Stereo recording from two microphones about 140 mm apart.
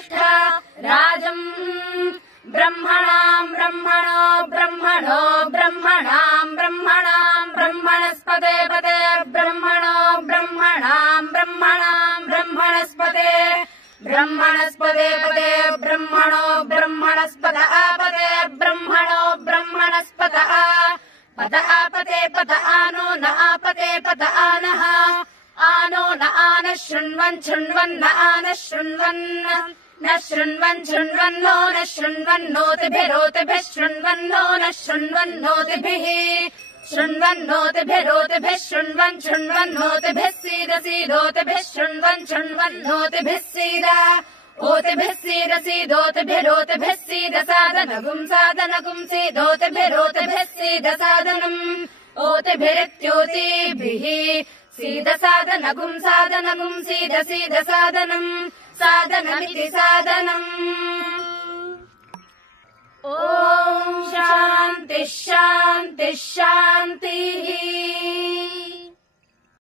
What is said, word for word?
राजम् ब्रह्मणाम् ब्रह्मणो ब्रह्मणो ब्रह्मणाम् ब्रह्मणाम् ब्रह्मणस्पते पते ब्रह्मणो ब्रह्मणाम् ब्रह्मणाम् ब्रह्मणस्पते ब्रह्मणस्पते पते ब्रह्मणो ब्रह्मणस्पत आपते ब्रह्मणो ब्रह्मणस्पत पत आपते पत आनो न आपते पत आनः आनो न आनः शृण्वन् शृण्वन् न आनः शृण्वन् न शृण्वन् शृण्वन्नो न शृण्वन्नोतिभिरोतिभिः शृण्वन्नो न शृण्वन्नोतिभिः शृण्वन्नोतिभिरोतिभिः शृण्वन् शृण्वन्नोतिभिः सीद सीदोतिभिः शृण्वन् शृण्वन्नोतिभिः सीद ओतिभिः सीद सीदोतिभिरोतिभिः सीद सादनगुम् सादनगुम् सीदोतिभिरोतिभिः सीद सादनम् ओतिभिरित्योतिभिः सीद सादनगुम् सादनगुम् सीद सीद सादनम् सादनमिति सादनम् ॐ शान्तिः शान्तिः शान्तिः।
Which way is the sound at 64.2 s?
10° right (ahead or behind).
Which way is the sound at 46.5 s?
10° right (ahead or behind).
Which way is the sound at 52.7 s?
10° right (ahead or behind).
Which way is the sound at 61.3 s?
25° right (ahead or behind).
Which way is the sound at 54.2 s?
10° right (ahead or behind).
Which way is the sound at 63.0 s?
Centre (ahead or behind).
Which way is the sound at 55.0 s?
10° right (ahead or behind).